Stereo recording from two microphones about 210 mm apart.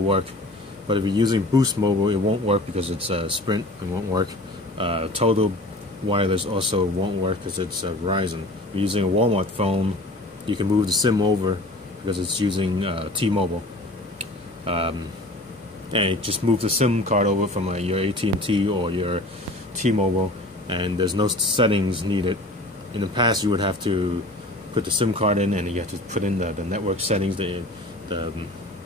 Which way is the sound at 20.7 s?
25° right (ahead or behind).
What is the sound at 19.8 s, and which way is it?
Speech, 35° right (ahead or behind).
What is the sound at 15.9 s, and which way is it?
Speech, 25° right (ahead or behind).